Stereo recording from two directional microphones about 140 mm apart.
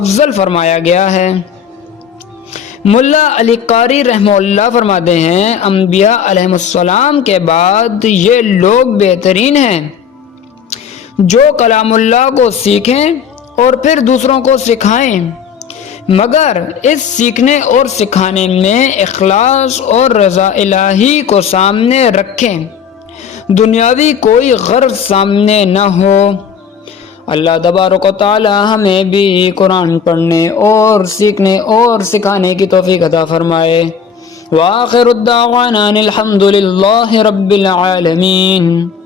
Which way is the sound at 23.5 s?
55° left (ahead or behind).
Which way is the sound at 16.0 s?
50° left (ahead or behind).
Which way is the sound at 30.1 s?
20° left (ahead or behind).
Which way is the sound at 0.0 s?
50° left (ahead or behind).